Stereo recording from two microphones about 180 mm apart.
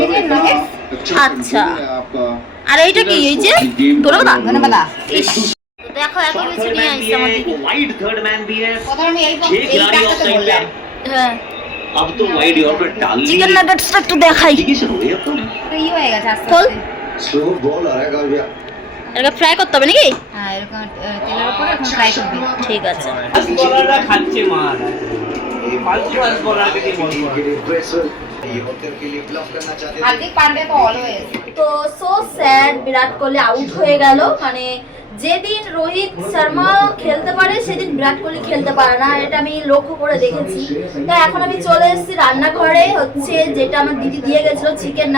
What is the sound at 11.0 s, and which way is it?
A woman's voice, 5° left (ahead or behind).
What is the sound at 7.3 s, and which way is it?
Speech, 65° right (ahead or behind).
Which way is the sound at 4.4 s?
15° left (ahead or behind).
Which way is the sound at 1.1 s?
5° right (ahead or behind).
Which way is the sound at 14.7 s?
60° right (ahead or behind).